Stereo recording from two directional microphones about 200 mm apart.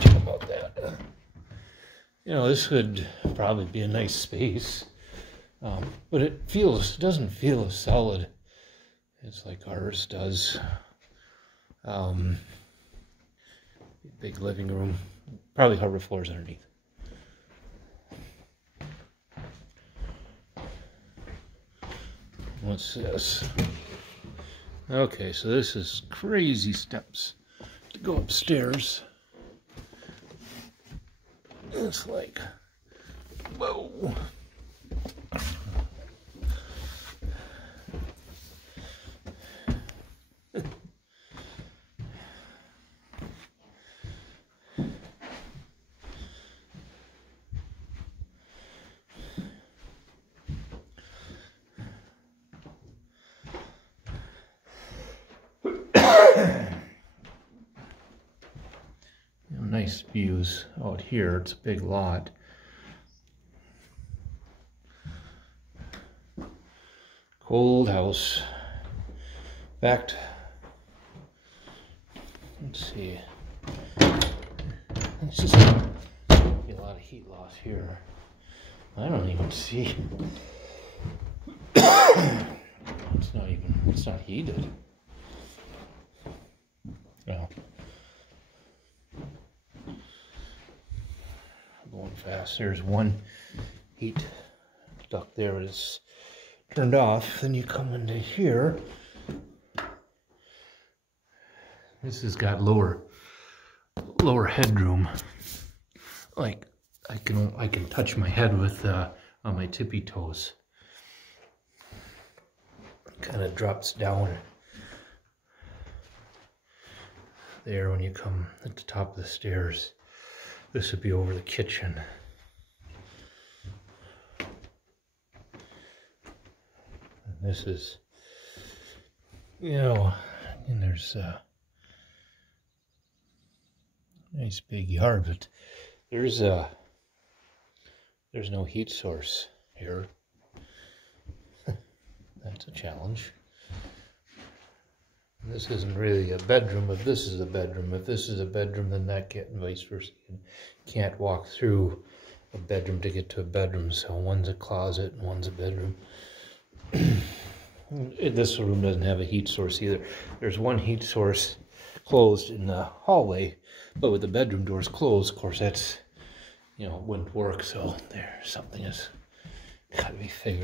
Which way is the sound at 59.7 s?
10° right (ahead or behind).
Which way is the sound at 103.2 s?
5° right (ahead or behind).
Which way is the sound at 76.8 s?
30° right (ahead or behind).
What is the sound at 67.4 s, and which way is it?
Speech, 30° right (ahead or behind).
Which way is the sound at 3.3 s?
30° right (ahead or behind).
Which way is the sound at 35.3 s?
30° right (ahead or behind).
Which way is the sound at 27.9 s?
30° right (ahead or behind).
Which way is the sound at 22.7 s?
70° right (ahead or behind).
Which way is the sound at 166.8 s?
30° right (ahead or behind).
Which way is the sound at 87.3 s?
30° right (ahead or behind).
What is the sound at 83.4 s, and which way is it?
Speech, 30° right (ahead or behind).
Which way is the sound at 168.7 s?
30° right (ahead or behind).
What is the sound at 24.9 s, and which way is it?
Speech, 20° right (ahead or behind).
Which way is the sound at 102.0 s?
15° right (ahead or behind).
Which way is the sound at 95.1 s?
20° right (ahead or behind).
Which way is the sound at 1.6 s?
15° right (ahead or behind).